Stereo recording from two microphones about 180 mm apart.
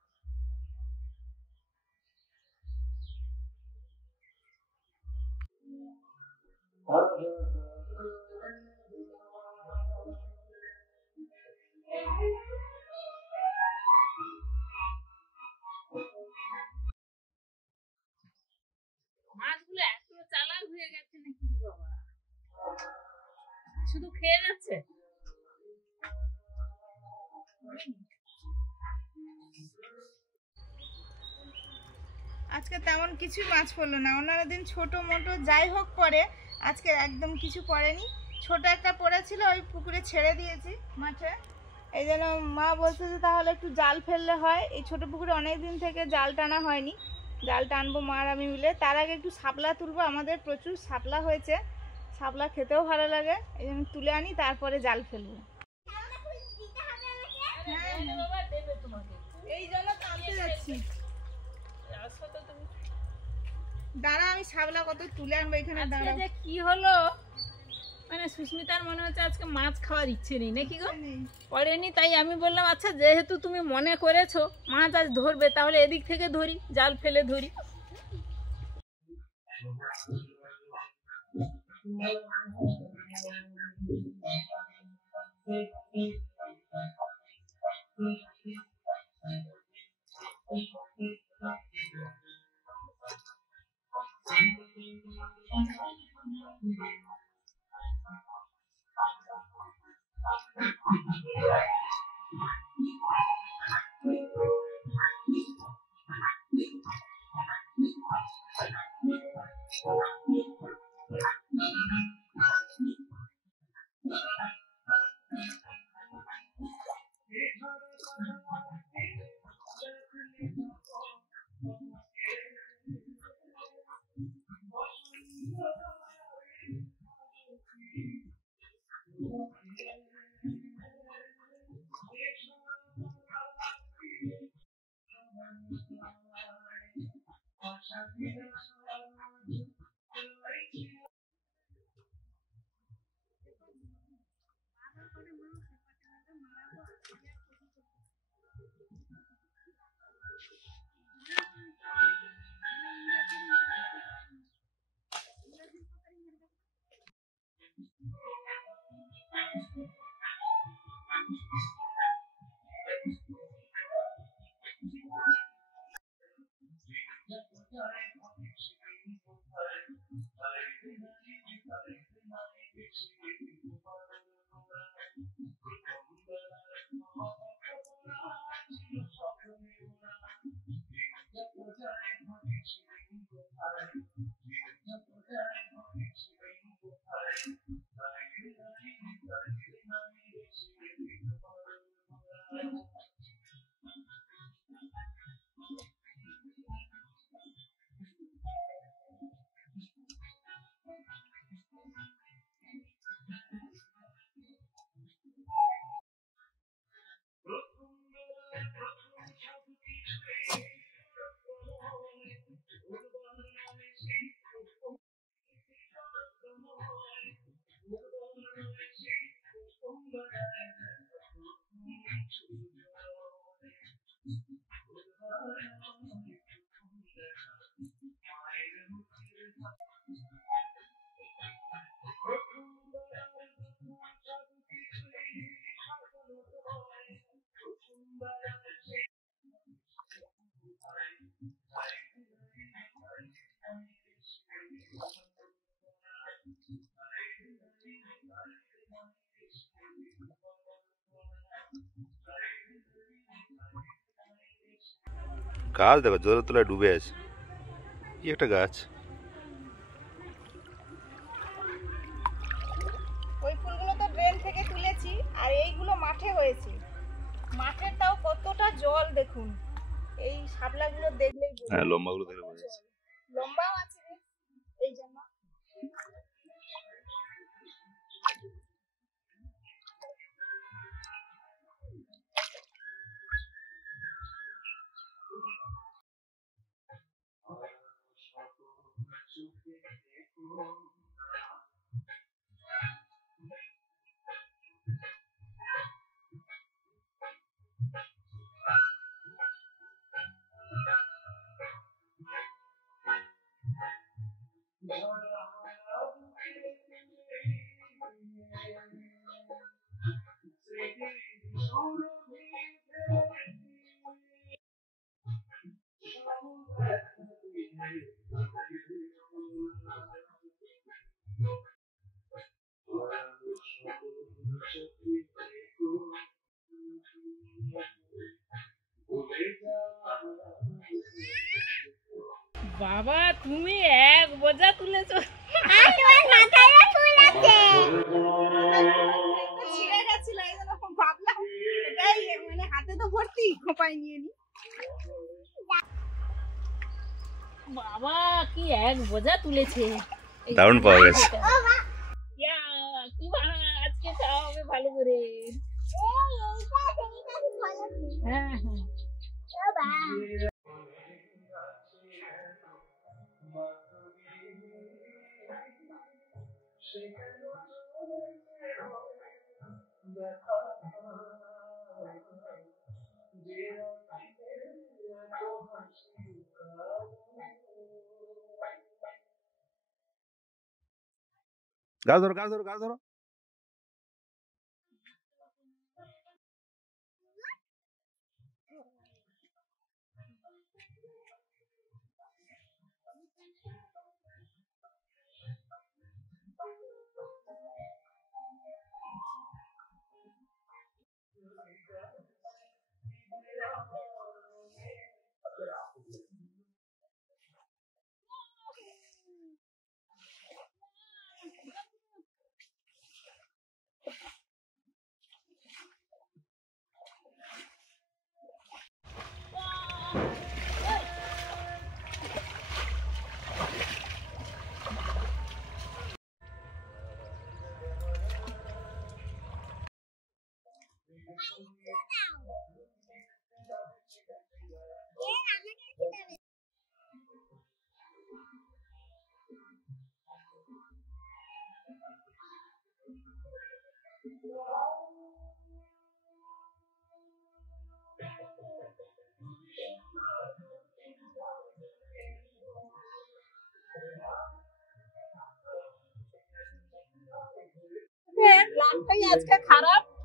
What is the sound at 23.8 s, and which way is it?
Speech, 10° right (ahead or behind).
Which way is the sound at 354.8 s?
10° right (ahead or behind).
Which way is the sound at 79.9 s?
5° right (ahead or behind).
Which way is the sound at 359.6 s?
Centre (ahead or behind).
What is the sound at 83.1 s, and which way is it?
Synthesizer, 5° right (ahead or behind).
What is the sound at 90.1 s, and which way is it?
Music, 35° right (ahead or behind).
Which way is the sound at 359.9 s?
20° left (ahead or behind).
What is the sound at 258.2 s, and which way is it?
Speech, 5° left (ahead or behind).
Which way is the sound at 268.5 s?
25° left (ahead or behind).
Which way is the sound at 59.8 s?
50° right (ahead or behind).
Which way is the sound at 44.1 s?
5° left (ahead or behind).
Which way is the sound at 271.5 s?
Centre (ahead or behind).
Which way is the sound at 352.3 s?
10° right (ahead or behind).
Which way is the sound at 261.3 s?
40° right (ahead or behind).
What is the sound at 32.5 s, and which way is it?
A woman's voice, 80° left.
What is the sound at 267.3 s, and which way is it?
Music, 20° left (ahead or behind).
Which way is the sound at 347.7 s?
20° left (ahead or behind).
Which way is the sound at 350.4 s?
5° right (ahead or behind).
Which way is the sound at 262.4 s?
15° right (ahead or behind).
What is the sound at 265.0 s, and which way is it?
Music, 30° left (ahead or behind).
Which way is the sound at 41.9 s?
35° left (ahead or behind).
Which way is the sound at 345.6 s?
20° right (ahead or behind).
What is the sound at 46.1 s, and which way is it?
Speech, 5° left (ahead or behind).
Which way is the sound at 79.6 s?
20° right (ahead or behind).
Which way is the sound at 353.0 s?
10° right (ahead or behind).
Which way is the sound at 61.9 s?
10° left (ahead or behind).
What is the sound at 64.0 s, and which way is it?
A woman's voice, 55° right (ahead or behind).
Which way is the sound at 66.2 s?
10° left (ahead or behind).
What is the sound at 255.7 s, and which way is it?
Speech, 10° left (ahead or behind).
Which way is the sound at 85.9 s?
20° right (ahead or behind).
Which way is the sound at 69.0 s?
15° left (ahead or behind).